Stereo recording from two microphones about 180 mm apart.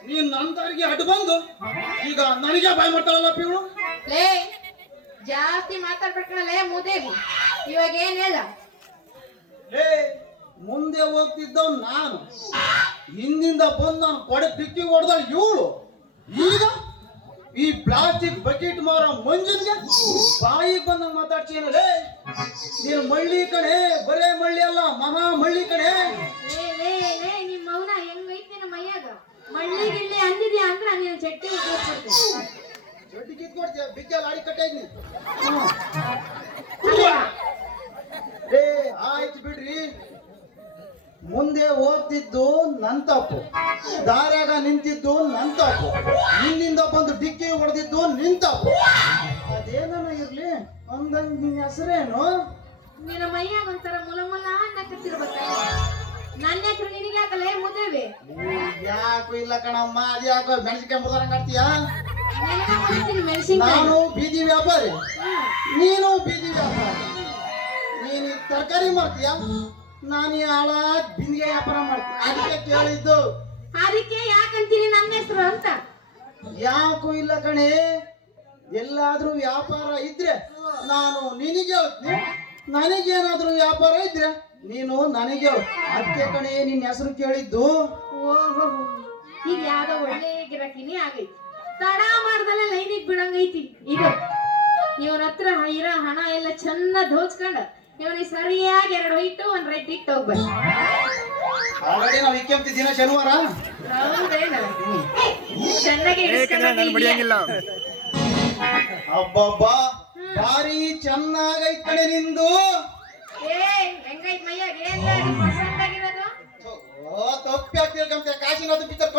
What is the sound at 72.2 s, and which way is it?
Music, 65° left (ahead or behind).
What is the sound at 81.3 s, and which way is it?
A man's voice, 65° left (ahead or behind).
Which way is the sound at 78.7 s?
65° left (ahead or behind).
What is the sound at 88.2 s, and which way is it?
Music, 65° left (ahead or behind).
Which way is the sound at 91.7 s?
65° left (ahead or behind).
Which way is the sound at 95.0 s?
65° left (ahead or behind).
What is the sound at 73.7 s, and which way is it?
A child's voice, 65° left (ahead or behind).